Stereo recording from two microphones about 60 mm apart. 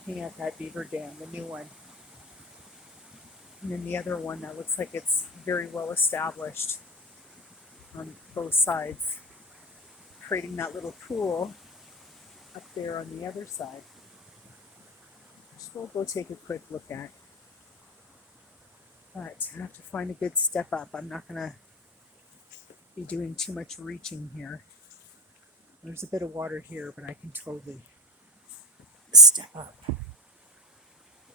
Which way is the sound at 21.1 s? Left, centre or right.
Centre.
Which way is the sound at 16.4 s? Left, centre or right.
Left.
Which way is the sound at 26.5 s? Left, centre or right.
Centre.